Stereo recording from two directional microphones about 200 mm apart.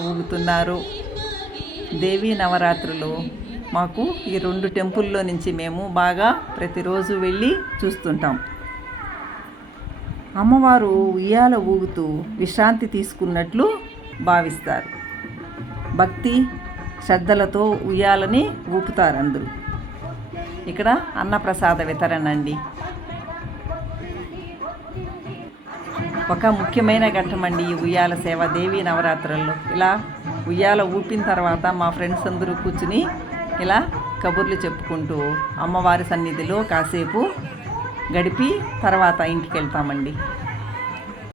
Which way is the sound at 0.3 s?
5° right (ahead or behind).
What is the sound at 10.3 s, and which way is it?
A woman's voice, 20° right (ahead or behind).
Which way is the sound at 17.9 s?
5° right (ahead or behind).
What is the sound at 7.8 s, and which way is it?
Speech, 20° right (ahead or behind).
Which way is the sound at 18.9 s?
20° right (ahead or behind).